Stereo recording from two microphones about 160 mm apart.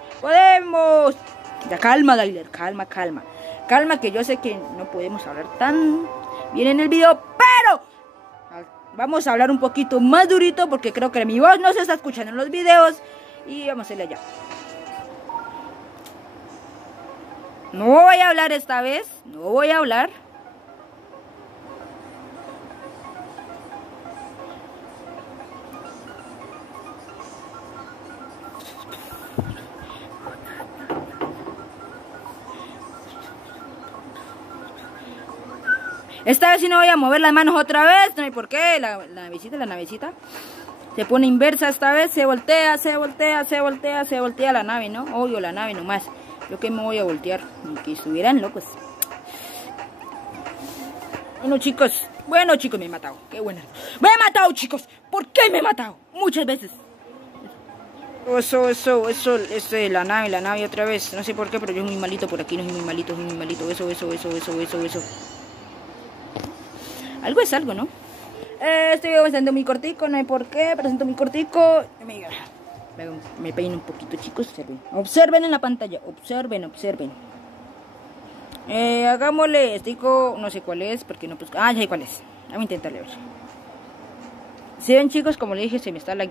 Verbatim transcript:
¡Podemos! Ya, calma, Dailer, calma, calma. Calma, que yo sé que no podemos hablar tan bien en el video, pero vamos a hablar un poquito más durito porque creo que mi voz no se está escuchando en los videos. Y vamos a irle allá. No voy a hablar esta vez, no voy a hablar. Esta vez sí no voy a mover las manos otra vez, no hay por qué, la, la navecita, la navecita se pone inversa esta vez, se voltea, se voltea, se voltea, se voltea la nave, ¿no? Obvio, la nave nomás, yo que me voy a voltear, ni que estuvieran locos. Bueno chicos, bueno chicos, me he matado, qué buena. Me he matado chicos, ¿por qué me he matado? Muchas veces. Eso, eso, eso, eso es la nave, la nave otra vez, no sé por qué, pero yo soy muy malito por aquí, no soy muy malito, soy muy malito, eso, eso, eso, eso, eso, eso. Algo es algo, ¿no? Eh, este video me siento muy cortico, no hay por qué, pero siento muy cortico. Me, me peino un poquito, chicos. Observen. Observen en la pantalla, observen, observen. Eh, hagámosle estico, no sé cuál es, porque no pues. Ah, ya sé cuál es. Vamos a intentarle ver. ¿Sí ven, chicos? Como le dije, se me está la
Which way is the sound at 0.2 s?
5° left (ahead or behind).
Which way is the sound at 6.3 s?
10° left (ahead or behind).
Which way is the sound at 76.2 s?
25° left (ahead or behind).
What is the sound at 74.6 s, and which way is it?
Speech, 20° left (ahead or behind).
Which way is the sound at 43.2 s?
10° left (ahead or behind).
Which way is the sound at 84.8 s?
10° left (ahead or behind).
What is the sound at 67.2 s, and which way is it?
Speech, 5° left (ahead or behind).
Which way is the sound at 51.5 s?
10° left (ahead or behind).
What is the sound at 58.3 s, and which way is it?
Speech, centre (ahead or behind).